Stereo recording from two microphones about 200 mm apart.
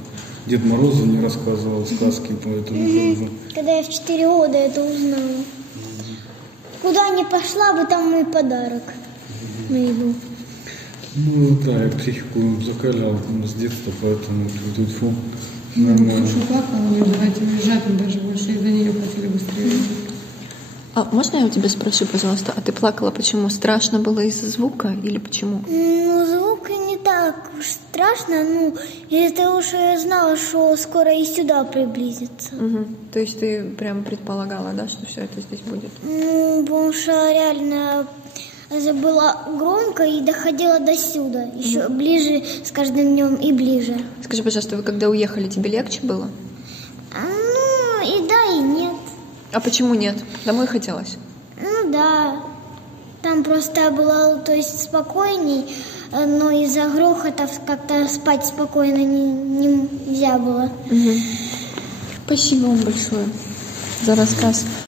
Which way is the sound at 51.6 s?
65° right (ahead or behind).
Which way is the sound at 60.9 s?
60° right (ahead or behind).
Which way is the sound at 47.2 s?
60° right (ahead or behind).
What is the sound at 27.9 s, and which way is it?
Speech, 55° right (ahead or behind).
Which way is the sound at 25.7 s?
55° right (ahead or behind).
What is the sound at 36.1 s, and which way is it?
Speech, 60° right (ahead or behind).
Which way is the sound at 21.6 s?
20° left (ahead or behind).